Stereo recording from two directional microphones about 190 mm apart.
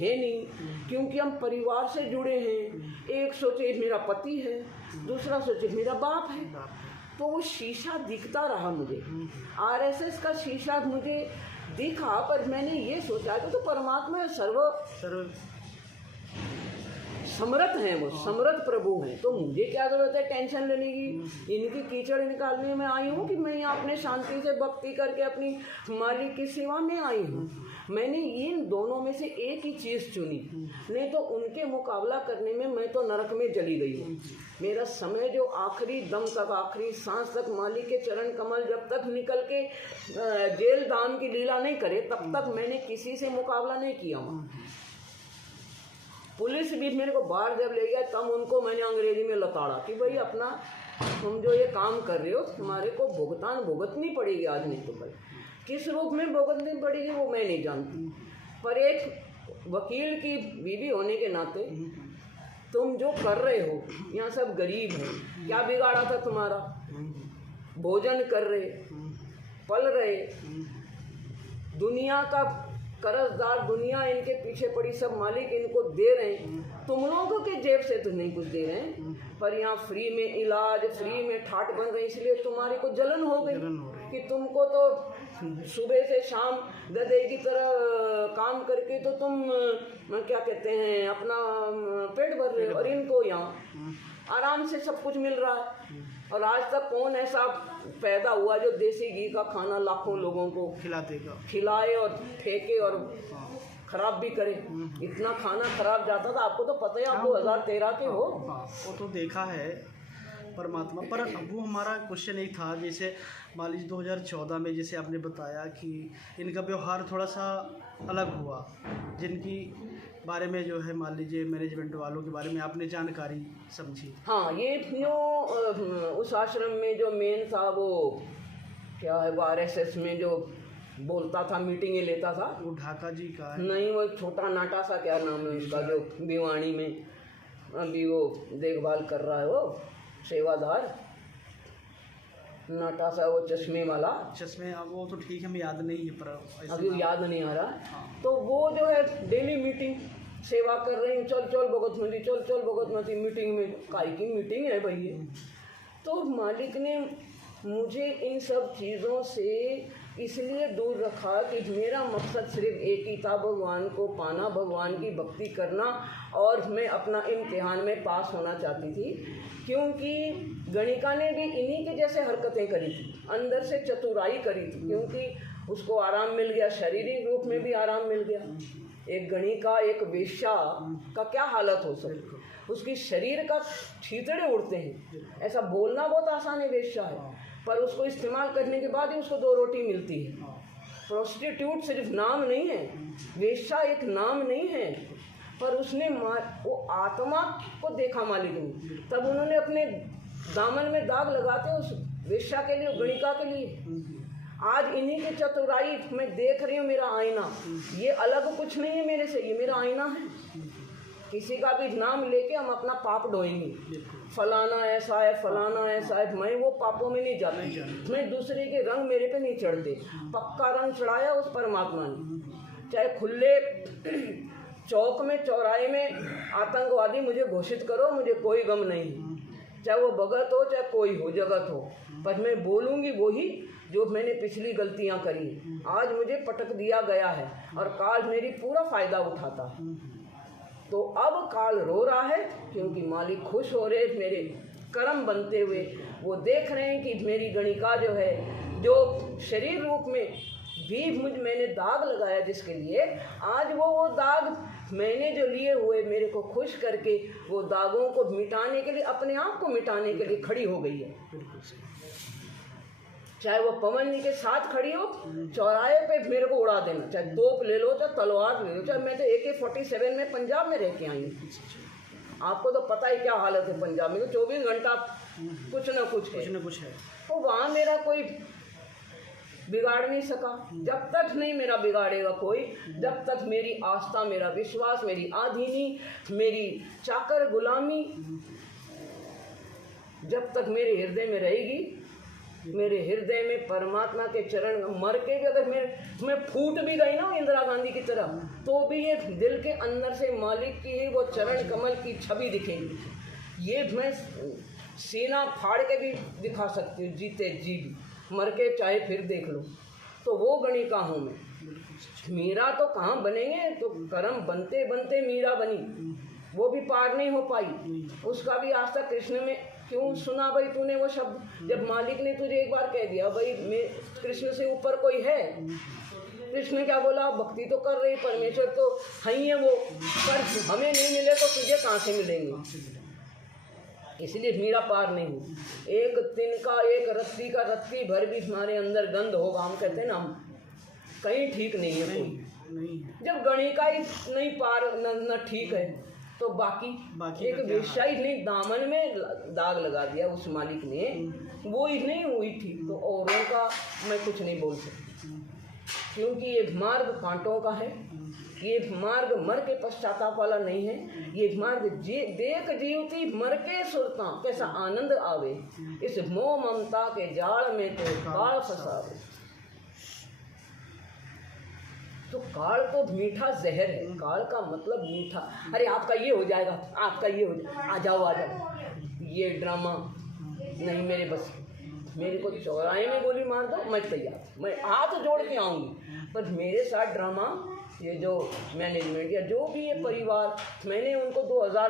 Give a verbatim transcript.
है नहीं, क्योंकि हम परिवार से जुड़े हैं। एक सोचे मेरा पति है, दूसरा सोचे मेरा बाप है। तो वो शीशा दिखता रहा मुझे, आरएसएस का शीशा मुझे दिखा, पर मैंने ये सोचा कि तो परमात्मा सर्व सर्व समर्थ हैं, वो समर्थ प्रभु हैं, तो मुझे क्या जरूरत है टेंशन लेने की। इनकी कीचड़ निकालने में आई हूँ कि मैं यहाँ अपने शांति से भक्ति करके अपनी मालिक की सेवा में आई हूँ। मैंने इन दोनों में से एक ही चीज़ चुनी, नहीं तो उनके मुकाबला करने में मैं तो नरक में चली गई हूँ। मेरा समय जो आखिरी दम तक, आखिरी सांस तक मालिक के चरण कमल जब तक निकल के जेल दान की लीला नहीं करे, तब तक मैंने किसी से मुकाबला नहीं किया। पुलिस भी मेरे को बाहर जब ले गया, तब उनको मैंने अंग्रेजी में लताड़ा कि भाई अपना तुम जो ये काम कर रहे हो, तुम्हारे को भुगतान भुगतनी पड़ेगी आज नहीं तो कल। किस रूप में भुगतनी पड़ेगी वो मैं नहीं जानती, पर एक वकील की बीवी होने के नाते तुम जो कर रहे हो, यहाँ सब गरीब हैं, क्या बिगाड़ा था तुम्हारा? भोजन कर रहे, पल रहे, दुनिया का कर्जदार, दुनिया इनके पीछे पड़ी, सब मालिक इनको दे रहे हैं, तुम लोगों के जेब से तो नहीं कुछ दे रहे हैं, पर यहाँ फ्री में इलाज, फ्री में ठाट बन रही, इसलिए तुम्हारी को जलन हो गई कि तुमको तो सुबह से शाम गधे की तरह काम करके तो तुम क्या कहते हैं अपना पेट भर रहे हो, और इनको यहाँ आराम से सब कुछ मिल रहा है। और आज तक कौन ऐसा पैदा हुआ जो देसी घी का खाना लाखों लोगों को खिला देगा, खिलाए और फेंके और खराब भी करे? इतना खाना खराब जाता था, आपको तो पता है, आप दो हजार तेरह के हो। वो तो देखा है परमात्मा, पर वो हमारा क्वेश्चन एक था, जैसे मान लीजिए दो हज़ार चौदह में जैसे आपने बताया कि इनका व्यवहार थोड़ा सा अलग हुआ, जिनकी बारे में जो है मान लीजिए मैनेजमेंट वालों के बारे में आपने जानकारी समझी। हाँ, ये जो उस आश्रम में जो मेन था वो क्या है, वो आरएसएस में जो बोलता था, मीटिंगें लेता था, वो ढाका जी का है? नहीं, वो छोटा नाटा सा क्या नाम है उसका, जो भिवानी में अभी वो देखभाल कर रहा है, वो सेवादार नाटा सा, वो चश्मे वाला, चश्मे, वो तो ठीक है, हमें याद नहीं है, पर अभी याद नहीं आ रहा। हाँ। तो वो जो है डेली मीटिंग सेवा कर रहे हैं, चल चल भगतमती, चल चल भगतमती, मीटिंग में, काय की मीटिंग है भाई ये। तो मालिक ने मुझे इन सब चीज़ों से इसलिए दूर रखा कि मेरा मकसद सिर्फ एक ही था, भगवान को पाना, भगवान की भक्ति करना, और मैं अपना इम्तिहान में पास होना चाहती थी। क्योंकि गणिका ने भी इन्हीं के जैसे हरकतें करी थी, अंदर से चतुराई करी थी, क्योंकि उसको आराम मिल गया, शारीरिक रूप में भी आराम मिल गया। एक गणिका, एक वेश्या का क्या हालत हो सकती, उसकी शरीर का छीतड़े उड़ते हैं। ऐसा बोलना बहुत आसान है, वेश्या है, पर उसको इस्तेमाल करने के बाद ही उसको दो रोटी मिलती है। प्रोस्टिट्यूट सिर्फ नाम नहीं है, वेश्या एक नाम नहीं है, पर उसने वो आत्मा को देखा मालिक ने, तब उन्होंने अपने दामन में दाग लगाते उस वेश्या के लिए, गणिका के लिए। आज इन्हीं के चतुराई मैं देख रही हूँ, मेरा आईना, ये अलग कुछ नहीं है मेरे से, ये मेरा आईना है। किसी का भी नाम लेके हम अपना पाप ढोएंगे, फलाना ऐसा है फलाना ऐसा है, मैं वो पापों में नहीं जाती, मैं दूसरे के रंग मेरे पे नहीं चढ़ते। पक्का रंग चढ़ाया उस परमात्मा ने। चाहे खुले चौक में चौराहे में आतंकवादी मुझे घोषित करो, मुझे कोई गम नहीं, चाहे वो भगत हो चाहे कोई हो जगत हो, पर मैं बोलूँगी वही जो मैंने पिछली गलतियाँ करी। आज मुझे पटक दिया गया है और काल मेरी पूरा फ़ायदा उठाता है। तो अब काल रो रहा है क्योंकि मालिक खुश हो रहे मेरे कर्म बनते हुए। वो देख रहे हैं कि मेरी गणिका जो है, जो शरीर रूप में भी मुझ मैंने दाग लगाया जिसके लिए, आज वो वो दाग मैंने जो लिए हुए मेरे को खुश करके वो दागों को मिटाने के लिए, अपने आप को मिटाने के लिए खड़ी हो गई है। चाहे वो पवन जी के साथ खड़ी हो, चौराहे पे मेरे को उड़ा देना, चाहे तोप ले लो चाहे तलवार ले लो, चाहे मैं तो ए के फोर्टी सेवन में पंजाब में रह के आई हूँ। आपको तो पता ही क्या हालत है पंजाब में, तो चौबीस घंटा कुछ ना कुछ कुछ ना कुछ है। तो वहाँ मेरा कोई बिगाड़ नहीं सका, जब तक नहीं मेरा बिगाड़ेगा कोई, जब तक मेरी आस्था, मेरा विश्वास, मेरी आधीनी, मेरी चाकर गुलामी जब तक मेरे हृदय में रहेगी, मेरे हृदय में परमात्मा के चरण मर के भी अगर मैं मैं फूट भी गई ना इंदिरा गांधी की तरह, तो भी ये दिल के अंदर से मालिक की ही वो चरण कमल की छवि दिखेगी। ये मैं सीना फाड़ के भी दिखा सकती हूँ, जीते जी भी, मर के चाहे फिर देख लो। तो वो गणिका हूँ मैं। मीरा तो कहाँ बनेंगे, तो कर्म बनते बनते मीरा बनी, वो भी पार नहीं हो पाई। उसका भी आज तक कृष्ण में क्यों सुना भाई तूने वो शब्द, जब मालिक ने तुझे एक बार कह दिया भाई मैं कृष्ण से ऊपर कोई है। कृष्ण ने क्या बोला, भक्ति तो कर रही, परमेश्वर तो है ही है वो, पर हमें नहीं मिले तो तुझे कहाँ से मिलेंगे। इसलिए मीरा पार नहीं हुई। एक दिन का एक रत्ती का रत्ती भर भी हमारे अंदर गंध होगा, हम कहते हैं ना हम कहीं ठीक नहीं है कोई। जब गणिका ही नहीं पार न, न ठीक है तो बाकी, बाकी एक वेश्या ही नहीं दामन में दाग लगा दिया उस मालिक ने, वो ही नहीं हुई थी। तो औरों का मैं कुछ नहीं बोल सकती, क्योंकि ये मार्ग कांटों का है, ये मार्ग मर के पश्चाताप वाला नहीं है। ये मार्ग जी देख जीवती मर के सुरता कैसा आनंद आवे, इस मोह ममता के जाल में तो काल फंसावे। तो काल तो मीठा जहर है, काल का मतलब मीठा। अरे आपका ये हो जाएगा, आपका ये हो जाएगा, आ जाओ आ जाओ, ये ड्रामा नहीं मेरे बस। मेरे को चौराहे में गोली मार दो मैं तैयार, मैं हाथ जोड़ के आऊँगी, पर मेरे साथ ड्रामा ये जो मैनेजमेंट या जो भी ये परिवार, मैंने उनको दो हज़ार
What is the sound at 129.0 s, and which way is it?
A man's voice, 15° right (ahead or behind).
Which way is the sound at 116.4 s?
5° right (ahead or behind).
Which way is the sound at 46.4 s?
10° right (ahead or behind).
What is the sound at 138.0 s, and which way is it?
A man's voice, 15° right (ahead or behind).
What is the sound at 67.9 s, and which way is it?
A man's voice, 15° right (ahead or behind).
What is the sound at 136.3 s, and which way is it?
A man's voice, 15° right (ahead or behind).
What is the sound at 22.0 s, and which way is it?
Speech, 15° right (ahead or behind).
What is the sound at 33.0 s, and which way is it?
A woman's voice, 15° right (ahead or behind).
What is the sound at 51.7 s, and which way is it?
A man's voice, 15° right (ahead or behind).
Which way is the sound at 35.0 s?
15° right (ahead or behind).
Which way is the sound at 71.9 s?
15° right (ahead or behind).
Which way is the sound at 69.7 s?
15° right (ahead or behind).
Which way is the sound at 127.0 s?
15° right (ahead or behind).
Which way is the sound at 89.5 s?
20° right (ahead or behind).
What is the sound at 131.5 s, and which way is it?
A man's voice, 15° right (ahead or behind).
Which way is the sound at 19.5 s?
15° right (ahead or behind).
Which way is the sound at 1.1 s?
10° right (ahead or behind).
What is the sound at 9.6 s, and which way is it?
Speech, 15° right (ahead or behind).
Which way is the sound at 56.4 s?
15° right (ahead or behind).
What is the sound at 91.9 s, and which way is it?
Mantra, 20° right (ahead or behind).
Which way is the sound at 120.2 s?
5° right (ahead or behind).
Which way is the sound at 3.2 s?
15° right (ahead or behind).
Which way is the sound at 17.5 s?
15° right (ahead or behind).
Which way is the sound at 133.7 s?
15° right (ahead or behind).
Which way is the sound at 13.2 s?
15° right (ahead or behind).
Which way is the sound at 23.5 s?
15° right (ahead or behind).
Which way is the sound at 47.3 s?
15° right (ahead or behind).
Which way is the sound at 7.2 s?
10° right (ahead or behind).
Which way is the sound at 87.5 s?
15° right (ahead or behind).